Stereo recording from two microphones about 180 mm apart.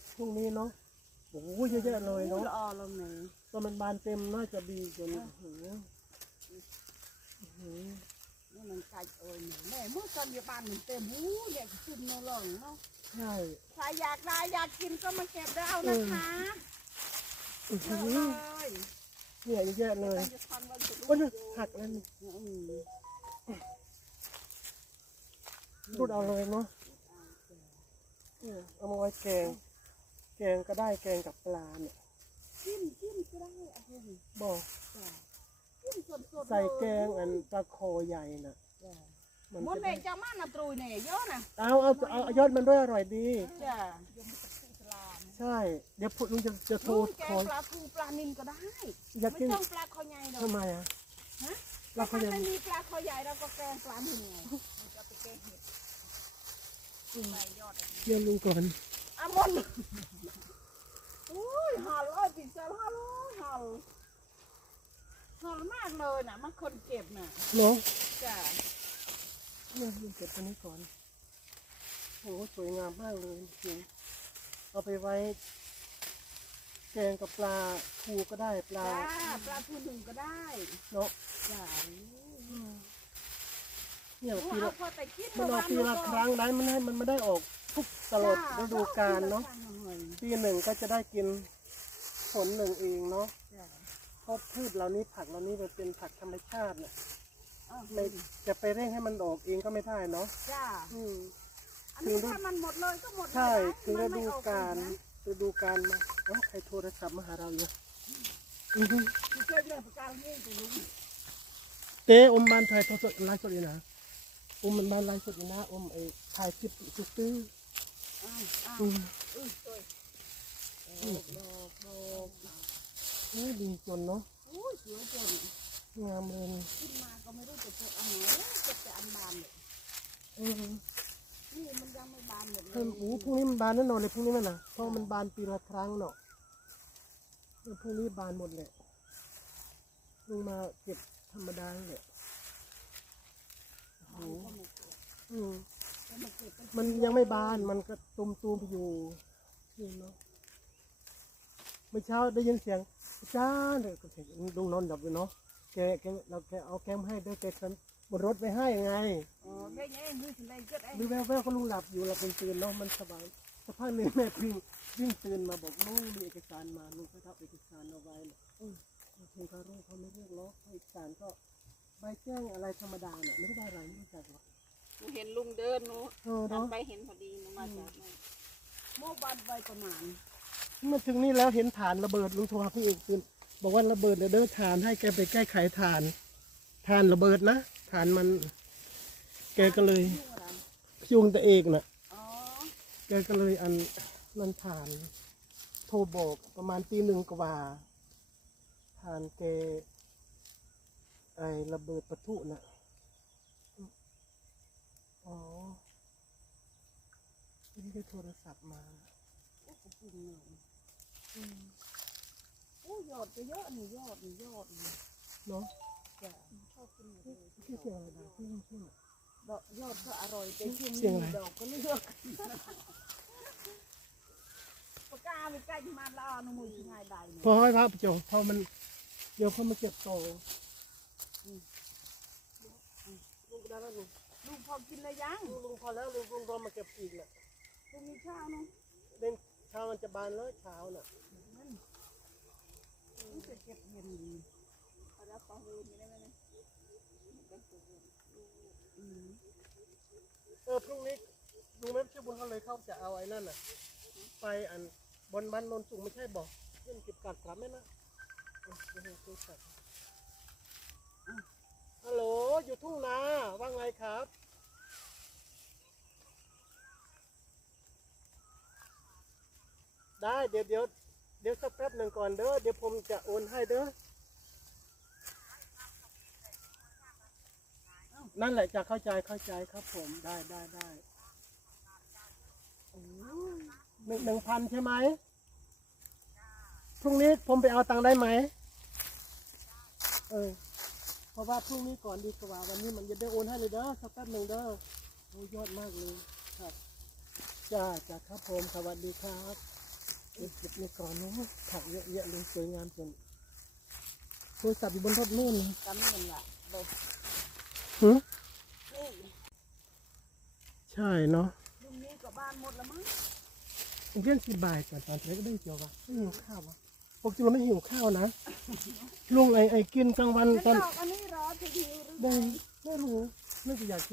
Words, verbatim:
ช่วงนี้เนาะโอ้โหเยอะแยะเลยเนาะก็มันบานเต็มน่าจะดีจนนี่มันไก่โอ้ยแม่เมื่อตอนอยู่บ้านมันเต็มหูอยากกินเนาะหลงเนาะใช่ใครอยากได้อยากกินก็มาเก็บได้เอานะคะเลยเนี่ยเยอะเลยโอ้ยหักแล้วนี่รูดเอาเลยเนาะเอามาไว้แกงแกงก็ได้แกงกับปลาเนี่ยจิ้มจิ้มก็ได้บอกใส่แกงอันปลาคอใหญ่น่ะมดเด็กจะมันน่ะตรุยเนี่ยยอดน่ะเอาเอาเอายอดมันด้วยอร่อยดีจ้ะใช่เดี๋ยวพูดลุงจะจะโทรแกงปลาทูปลานิลก็ได้ไม่ต้องปลาคอใหญ่หรอกทำไมอ่ะฮะปลาคอใหญ่มีปลาคอใหญ่เราก็แกงปลานิลไงจะไปแกงเห็ดใส่ยอดเดี๋ยวลุงก่อนอ่ะมดอุ้ยห่อเลยปิดเซลล์ห่อเลยห่อห่อมากเลยน่ะมันคนเก็บน่ะเนาะจ้ะเนี่ยลุงเก็บตัวนี้ก่อนโอ้สวยงามมากเลยจริงเอาไปไว้แกงกับปลาทูก็ได้ปลาปลาทูหนึ่งก็ได้เนาะจ้ะเนี่ยปีละมันออกปีละครั้งได้มันให้มันไม่ได้ออกทุกตลอดฤดูกาลเนาะปีหนึ่งก็จะได้กินผลหนึ่งเองเนาะเพราะพืชเหล่านี้ผักเหล่านี้มันเป็นผักธรรมชาติเนี่ยไม่จะไปเร่งให้มันออกเองก็ไม่ได้เนาะจ้าถึงถ้ามันหมดเลยก็หมดใช่ถึงฤดูกาลฤดูกาลมาเอ้าใครโทรศัพท์มาหาเราอยู่อือฮึเต้อมบ้านไทยโทรศัพท์ไลฟ์สดอยู่นะอมมันบ้านไลฟ์สดอยู่นะอมไอ้ถ่ายคลิปซื้ออืมนี่ดีจนเนาะโอ้ยสวยจนงามเลยขึ้นมาก็ไม่รู้จะเจออันไหนจะแต่อันบานเลยอือนี่มันยังไม่บานหมดเลยโอ้พรุ่งนี้มันบานแน่นอนเลยพรุ่งนี้มันนะเพราะมันบานปีละครั้งเนาะพรุ่งนี้บานหมดเลยลงมาเก็บธรรมดาเลยโอ้อืมมันยังไม่บานมันก็ตุ่มตุ่มอยู่นี่เนาะเมื่อเช้าได้ยินเสียงจ้าเนี่ยก็เห็นลุงนอนหลับอยู่เนาะแกแกเราแกเอาแก้มให้ด้วยแกฉันบนรถไปให้ยังไงอ๋อแม่ยังนี่ฉันได้ก็ได้ดูแววแววเขาลุงหลับอยู่เราเป็นตื่นเนาะมันสบายสักพักหนึ่งแม่พิงวิ่งตื่นมาบอกลุงมีเอกสารมาลุงไปทำเอกสารเอาไว้เนี่ยอืมถึงเขารู้เขาไม่เรียกล้อเอกสารก็ใบแจ้งอะไรธรรมดาเนี่ยไม่ได้อะไรไม่รู้จักหรอก หนูเห็นลุงเดินหนูทำไปเห็นพอดีหนูมาจากนู่นโม่บันไปประมาณเมื่อถึงนี่แล้วเห็นฐานระเบิดลุงโทรหาพี่เอกคืนบอกว่าระเบิดเดี๋ยวเดินฐานให้แกไปแก้ไขฐานฐานระเบิดนะฐานมันแกก็เลยยุงตัวเองน่ะแกก็เลยอันนั่นฐานโทรบอกประมาณตีหนึ่งกว่าฐานแกไอระเบิดปะทุน่ะอ๋อนี่ได้โทรศัพท์มาโอ้ขอบคุณเลยโอ้ยอดก็เยอะนี่ยอดนี่ยอดนี่เนาะจ้ะชอบกินเลยที่เสียงอะไรนะที่ชื่อดอกยอดก็อร่อยแต่ช่วงนี้ดอกก็เลือกปากกาไปใกล้มาแล้วน้องมือง่ายได้พอให้พับจงพอมันเดี๋ยวเขามาเก็บโตลูกได้แล้วลูกลุงพอกินเลยยังลุงพอแล้วลุงลุงรอมาเก็บอีกแหละลุงมีข้าวเนาะเล่นข้าวมันจะบานแล้วเช้าน่ะนั่นลุงจะเก็บเย็นดีเอาแล้วของลุงมีได้ไหมเนี่ยเออพรุ่งนี้ลุงแม่ชื่อบุญเขาเลยเข้าจะเอาไอ้นั่นน่ะไปอันบนบ้านนนสูงไม่ใช่บอกเล่นเก็บกัดครับไหมนะฮัลโหลอยู่ทุ่งนาว่าไงครับได้เดี๋ยวเดี๋ยวเดี๋ยวสักแป๊บหนึ่งก่อนเด้อเดี๋ยวผมจะโอนให้เด้อนั่นแหละจะเข้าใจเข้าใจครับผมได้ได้ได้หนึ่งหนึ่งพันใช่ไหมพรุ่งนี้ผมไปเอาตังค์ได้ไหมเออเพราะว่าพรุ่งนี้ก่อนดีกว่าวันนี้มันจะได้โอนให้เลยเด้อสักแป๊บหนึ่งเด้อโอ้ยอดมากเลยครับจ้าจ้าครับผมสวัสดีครับเก็บเก็บในก่อนนะผักเยอะๆเลยสวยงามจนโทรศัพท์อยู่บนรถนู่นกำเงินละบอกหือใช่เนาะลุงนี้กับบ้านหมดแล้วมั้งเพื่อนสิบายก่อนตอนเช้าก็ได้เจียววะไม่หิวข้าววะปกติเราไม่หิวข้าวนะลุงไอไอกินกลางวันตอนได้ไม่รู้ไม่จะอยาก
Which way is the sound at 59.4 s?
15° right (ahead or behind).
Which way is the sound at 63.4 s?
Centre (ahead or behind).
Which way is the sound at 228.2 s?
60° right (ahead or behind).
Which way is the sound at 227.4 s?
50° right (ahead or behind).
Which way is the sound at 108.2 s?
35° right (ahead or behind).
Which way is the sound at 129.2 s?
15° right (ahead or behind).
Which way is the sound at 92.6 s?
15° right (ahead or behind).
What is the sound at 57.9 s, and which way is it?
Speech, 50° right (ahead or behind).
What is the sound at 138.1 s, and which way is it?
Speech, 15° left (ahead or behind).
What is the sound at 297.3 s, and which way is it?
Speech, 15° left (ahead or behind).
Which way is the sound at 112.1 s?
40° right (ahead or behind).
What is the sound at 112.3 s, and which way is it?
Speech, 65° right (ahead or behind).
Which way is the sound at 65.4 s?
5° left (ahead or behind).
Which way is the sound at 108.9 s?
20° right (ahead or behind).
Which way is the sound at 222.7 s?
30° right (ahead or behind).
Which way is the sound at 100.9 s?
15° right (ahead or behind).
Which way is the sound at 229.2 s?
40° right (ahead or behind).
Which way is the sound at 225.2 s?
5° left (ahead or behind).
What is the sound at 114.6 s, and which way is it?
Speech, 35° right (ahead or behind).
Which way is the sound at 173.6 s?
20° left (ahead or behind).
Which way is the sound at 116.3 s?
20° right (ahead or behind).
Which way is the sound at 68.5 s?
40° right (ahead or behind).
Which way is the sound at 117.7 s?
30° right (ahead or behind).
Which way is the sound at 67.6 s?
45° right (ahead or behind).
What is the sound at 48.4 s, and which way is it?
Speech, centre (ahead or behind).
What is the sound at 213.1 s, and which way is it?
Speech, centre (ahead or behind).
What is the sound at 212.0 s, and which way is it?
Slosh, 25° right (ahead or behind).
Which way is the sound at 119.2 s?
10° right (ahead or behind).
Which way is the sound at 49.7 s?
Centre (ahead or behind).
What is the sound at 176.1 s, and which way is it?
Speech, 15° left (ahead or behind).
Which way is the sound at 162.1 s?
10° left (ahead or behind).